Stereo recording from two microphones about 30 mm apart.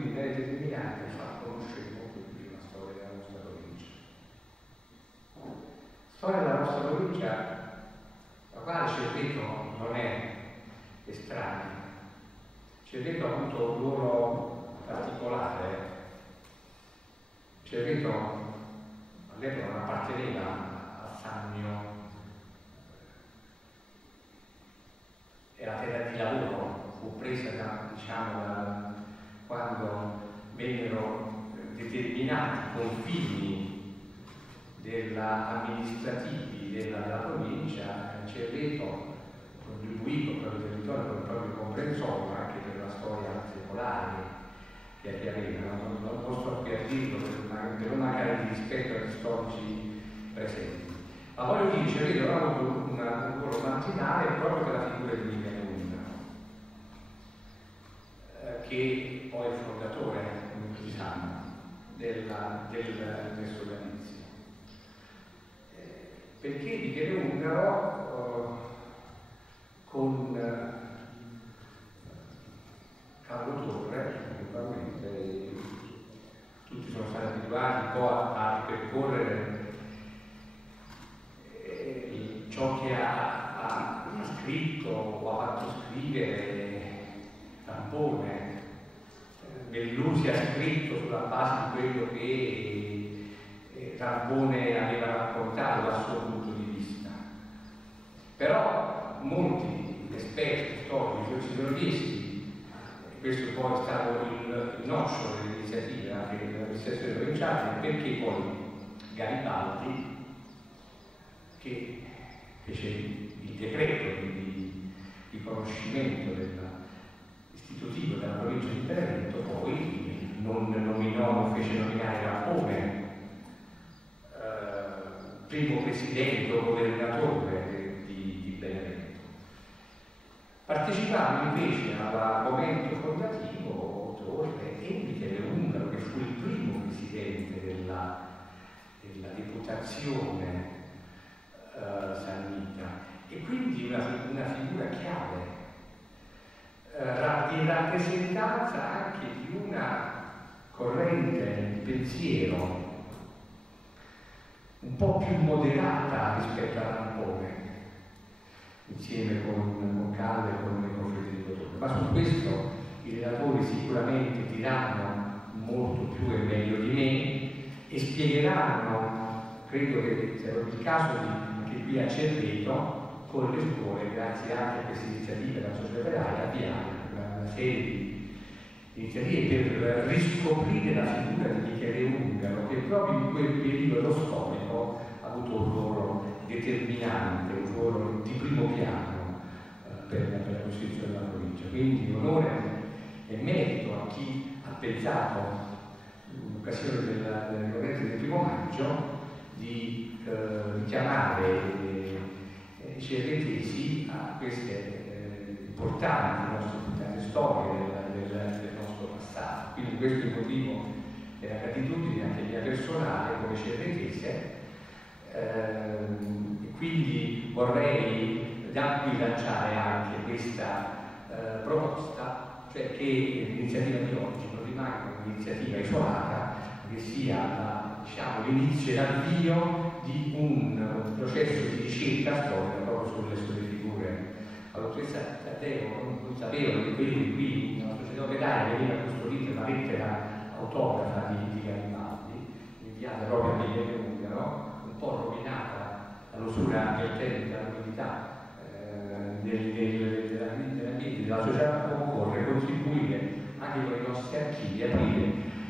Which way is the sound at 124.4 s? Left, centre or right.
Centre.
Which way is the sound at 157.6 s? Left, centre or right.
Left.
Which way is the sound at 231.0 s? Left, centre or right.
Left.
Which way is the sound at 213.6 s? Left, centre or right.
Left.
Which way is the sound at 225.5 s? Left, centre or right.
Left.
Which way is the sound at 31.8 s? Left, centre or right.
Left.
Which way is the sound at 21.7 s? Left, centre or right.
Centre.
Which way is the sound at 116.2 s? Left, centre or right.
Centre.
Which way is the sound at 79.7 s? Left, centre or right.
Left.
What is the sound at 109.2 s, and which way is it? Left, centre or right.
A man's voice, centre.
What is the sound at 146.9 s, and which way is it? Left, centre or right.
A man's voice, centre.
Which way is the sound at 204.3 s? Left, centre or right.
Centre.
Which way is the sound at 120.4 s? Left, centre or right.
Centre.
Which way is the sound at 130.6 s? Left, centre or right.
Left.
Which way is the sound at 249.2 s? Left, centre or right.
Centre.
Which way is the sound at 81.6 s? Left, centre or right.
Left.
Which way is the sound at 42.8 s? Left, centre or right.
Left.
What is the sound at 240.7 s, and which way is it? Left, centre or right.
A man's voice, centre.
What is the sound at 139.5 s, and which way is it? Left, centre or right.
A man's voice, left.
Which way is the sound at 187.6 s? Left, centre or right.
Left.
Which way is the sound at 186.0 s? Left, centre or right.
Centre.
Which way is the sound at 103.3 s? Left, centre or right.
Left.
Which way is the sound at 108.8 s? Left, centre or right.
Left.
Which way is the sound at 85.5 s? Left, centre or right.
Left.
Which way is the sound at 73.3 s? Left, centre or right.
Centre.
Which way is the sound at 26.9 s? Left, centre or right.
Left.